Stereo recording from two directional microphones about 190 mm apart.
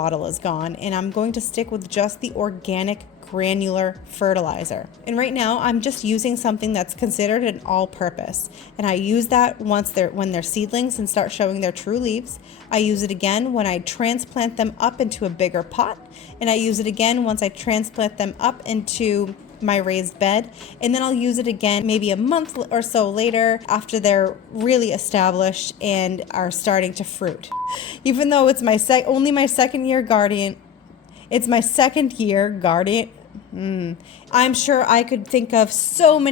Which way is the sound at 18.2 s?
35° left (ahead or behind).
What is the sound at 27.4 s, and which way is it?
A woman's voice, 25° left (ahead or behind).